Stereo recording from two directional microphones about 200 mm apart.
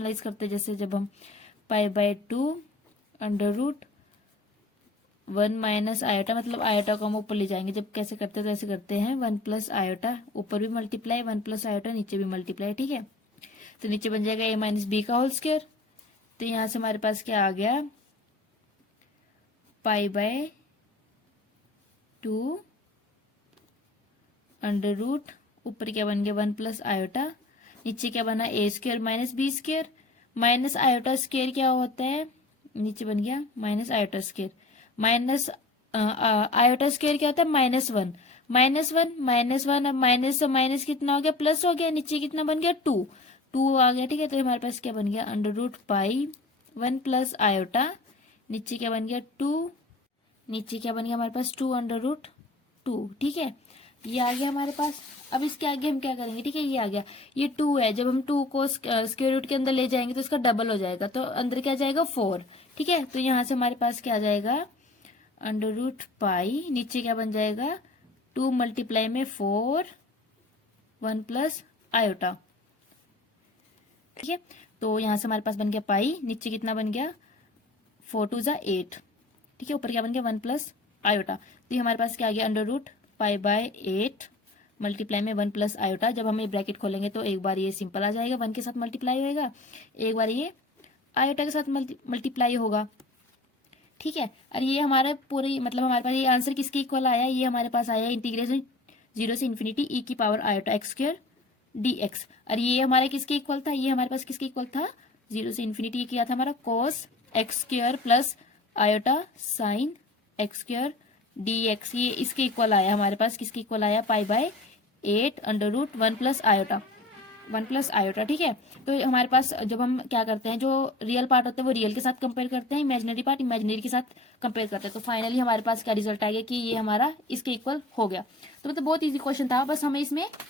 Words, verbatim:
Analyse करते हैं, जैसे जब हम pi by two under root one minus iota, मतलब आयोटा को हम ऊपर ले जाएंगे। जब कैसे करते हैं तो ऐसे करते हैं, वन प्लस आयोटा ऊपर भी मल्टीप्लाई, वन प्लस आयोटा नीचे भी मल्टीप्लाई, ठीक है। तो नीचे बन जाएगा ए माइनस बी का होल स्क्वायर। तो यहां से हमारे पास क्या आ गया, pi by two under root ऊपर क्या बन गया वन प्लस आयोटा, नीचे क्या बना ए square minus B square, minus iota square क्या होता है, नीचे बन गया minus iota square, minus iota square क्या होता है minus one, minus one minus one, अब माइनस से माइनस कितना हो गया प्लस हो गया, नीचे कितना बन गया टू, टू आ गया, ठीक है। तो हमारे पास क्या बन गया under root pi one plus iota, नीचे क्या बन गया टू, नीचे क्या बन गया हमारे पास टू अंडर रूट टू, ठीक है। ये आ गया हमारे पास। अब इसके आगे हम क्या करेंगे, ठीक है, ये आ गया, ये टू है, जब हम टू को स्क्वायर रूट के अंदर ले जाएंगे तो इसका डबल हो जाएगा, तो अंदर क्या जाएगा फोर, ठीक है। तो यहाँ से हमारे पास क्या आ जाएगा अंडर रूट पाई, नीचे क्या बन जाएगा टू मल्टीप्लाई में फोर वन प्लस आयोटा, ठीक है। तो यहाँ से हमारे पास बन गया पाई, नीचे कितना बन गया फोर टू जा एट, ठीक है, ऊपर क्या बन गया वन प्लस आयोटा। तो ये हमारे पास क्या आ गया under root pi by eight multiply में वन प्लस आयोटा। जब हम ये ब्रैकेट खोलेंगे तो एक बार ये सिंपल आ जाएगा, वन के साथ मल्टीप्लाई होएगा, एक बार ये आयोटा के साथ मल्टीप्लाई होगा, ठीक है। और ये हमारा पूरी मतलब हमारे पास ये आंसर किसके इक्वल आया, ये हमारे पास आया इंटीग्रेशन जीरो से इन्फिनिटी ई की power iota x square D x. और ये हमारे किसके इक्वल था, ये हमारे पास किसके इक्वल था, जीरो से इन्फिनिटी किया था हमारा cos x square plus iota sine x square D x, ये इसके इक्वल आया हमारे पास, किसके इक्वल आया pi by eight under root one plus iota, one plus iota, ठीक है। तो हमारे पास जब हम क्या करते हैं, जो रियल पार्ट होता है वो रियल के साथ कंपेयर करते हैं, इमेजिनरी पार्ट इमेजिनरी के साथ कंपेयर करते हैं। तो फाइनली हमारे पास क्या रिजल्ट आएगा कि ये हमारा इसके इक्वल हो गया। तो मतलब बहुत इजी क्वेश्चन था, बस हमें इसमें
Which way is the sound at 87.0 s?
35° left (ahead or behind).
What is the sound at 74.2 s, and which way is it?
A woman's voice, 35° left (ahead or behind).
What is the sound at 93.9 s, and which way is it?
A woman's voice, 35° left (ahead or behind).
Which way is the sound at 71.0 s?
40° left (ahead or behind).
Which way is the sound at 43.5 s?
35° left (ahead or behind).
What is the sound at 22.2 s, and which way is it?
Speech, 45° left (ahead or behind).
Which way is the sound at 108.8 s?
35° left (ahead or behind).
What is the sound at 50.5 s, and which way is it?
A woman's voice, 25° left (ahead or behind).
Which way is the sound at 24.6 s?
40° left (ahead or behind).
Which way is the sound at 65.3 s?
40° left (ahead or behind).